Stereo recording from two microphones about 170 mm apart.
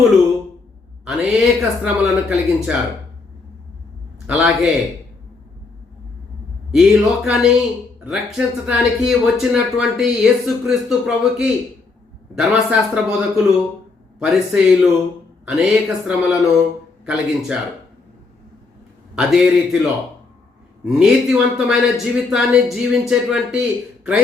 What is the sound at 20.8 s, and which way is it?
Speech, 5° right (ahead or behind).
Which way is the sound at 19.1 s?
5° right (ahead or behind).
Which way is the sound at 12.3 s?
5° right (ahead or behind).